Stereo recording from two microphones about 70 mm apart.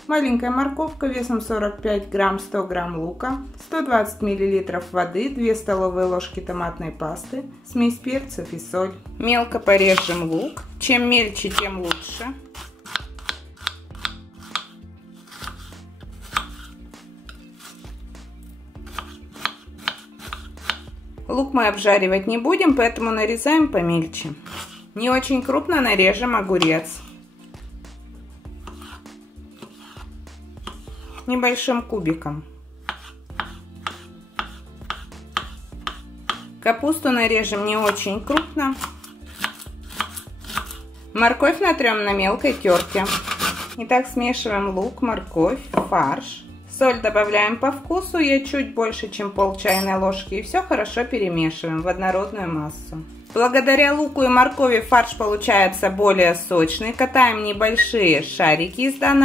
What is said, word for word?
маленькая морковка весом сорок пять грамм, сто грамм лука, сто двадцать миллилитров воды, две столовые ложки томатной пасты, смесь перцев и соль. Мелко порежем лук. Чем мельче, тем лучше. Лук мы обжаривать не будем, поэтому нарезаем помельче. Не очень крупно нарежем огурец. Небольшим кубиком. Капусту нарежем не очень крупно. Морковь натрем на мелкой терке. Итак, смешиваем лук, морковь, фарш. Соль добавляем по вкусу, я чуть больше, чем пол чайной ложки, и все хорошо перемешиваем в однородную массу. Благодаря луку и моркови фарш получается более сочный. Катаем небольшие шарики из данного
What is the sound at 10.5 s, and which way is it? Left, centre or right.
Speech, left.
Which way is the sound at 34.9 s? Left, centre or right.
Centre.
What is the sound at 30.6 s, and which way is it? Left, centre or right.
Music, centre.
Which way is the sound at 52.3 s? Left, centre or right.
Centre.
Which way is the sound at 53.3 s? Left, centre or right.
Left.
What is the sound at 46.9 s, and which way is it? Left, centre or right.
Speech, centre.